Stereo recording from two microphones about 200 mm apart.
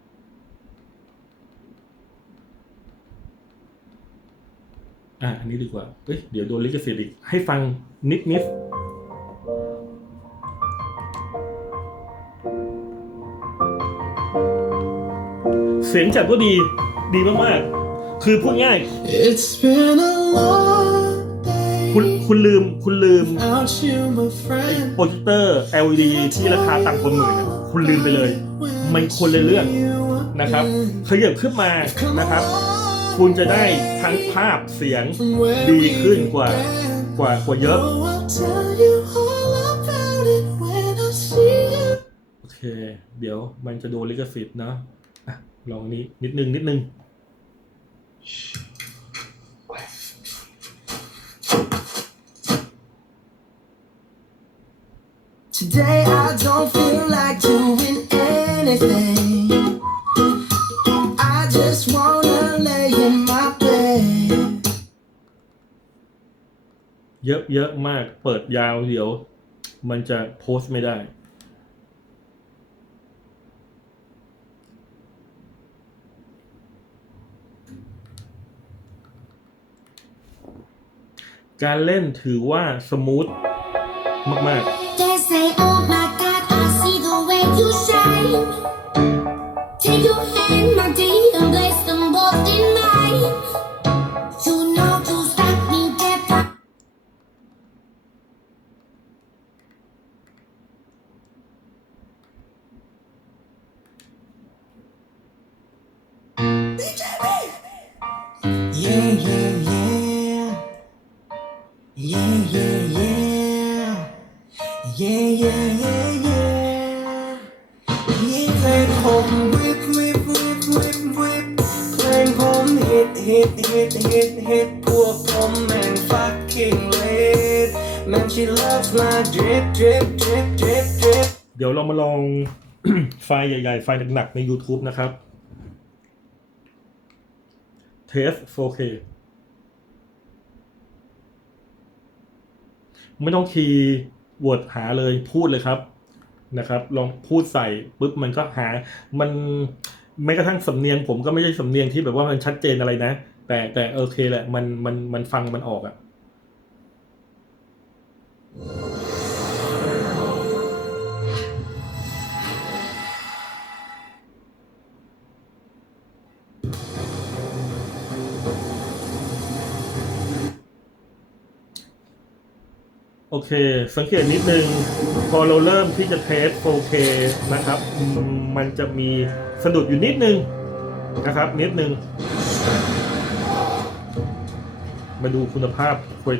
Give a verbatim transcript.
อ่ะอันนี้ดีกว่าเฮ้ยเดี๋ยวโดนลิขสิทธิ์อีกให้ฟังนิดนิดเสียงจัดก็ดีดีมากๆคือพูดง่ายคุณคุณลืมคุณลืมโปรเจคเตอร์ แอล อี ดี ที่ราคาต่ำกว่าหมื่นคุณลืมไปเลยมันคนละเรื่องนะครับขยับขึ้นมานะครับคุณจะได้ทั้งภาพเสียงดีขึ้นกว่ากว่ากว่าเยอะโอเคเดี๋ยวมันจะโดนลิขสิทธิ์เนาะลองนี้นิดนึงนิดนึงToday I don't feel like doing anything. I just wanna lay in my bed. เยอะเยอะมากเปิดยาวเดี๋ยวมันจะโพสต์ไม่ได้การเล่นถือว่าสมูทมากๆTake your hand, my dear, and place them both in mine. You know to stop me, get back. ดี เจ บี Yeah, yeah, yeah. Yeah, yeah, yeah. Yeah, yeah, yeah, yeah.Hit hit hit hit พวกผมแม่ง fucking late Man she loves my drip drip drip drip drip เดี๋ยวเรามาลอง ไฟล์ใหญ่ๆไฟล์หนักๆใน YouTube นะครับ Test โฟร์เค ไม่ต้องคีย์เวิร์ดหาเลยพูดเลยครับนะครับลองพูดใส่ปุ๊บมันก็หามันแม้กระทั่งสำเนียงผมก็ไม่ใช่สำเนียงที่แบบว่ามันชัดเจนอะไรนะแต่แต่โอเคแหละมันมันมันฟังมันออกอะโอเคสังเกตนิดนึงพอเราเริ่มที่จะเทส โฟร์เค นะครับมันจะมีสะดุดอยู่นิดนึงนะครับนิดนึงมาดูคุณภาพคุณ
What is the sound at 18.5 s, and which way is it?
Speech, 25° left (ahead or behind).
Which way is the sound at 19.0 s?
20° right (ahead or behind).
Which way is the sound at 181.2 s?
15° left (ahead or behind).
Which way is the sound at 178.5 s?
15° left (ahead or behind).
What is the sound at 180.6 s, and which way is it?
Music, 20° right (ahead or behind).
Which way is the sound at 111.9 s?
20° right (ahead or behind).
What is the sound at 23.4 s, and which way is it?
Music, 20° right (ahead or behind).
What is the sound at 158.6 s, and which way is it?
Music, 20° right (ahead or behind).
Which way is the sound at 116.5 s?
20° right (ahead or behind).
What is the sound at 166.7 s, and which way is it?
Music, 20° right (ahead or behind).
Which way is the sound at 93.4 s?
20° right (ahead or behind).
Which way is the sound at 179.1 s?
20° right (ahead or behind).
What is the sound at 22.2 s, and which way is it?
Speech, 15° left (ahead or behind).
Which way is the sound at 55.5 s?
20° right (ahead or behind).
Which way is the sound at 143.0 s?
15° left (ahead or behind).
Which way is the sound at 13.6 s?
20° right (ahead or behind).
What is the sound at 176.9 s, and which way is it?
Speech, 20° right (ahead or behind).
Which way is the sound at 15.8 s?
15° left (ahead or behind).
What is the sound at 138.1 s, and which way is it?
Speech, 15° left (ahead or behind).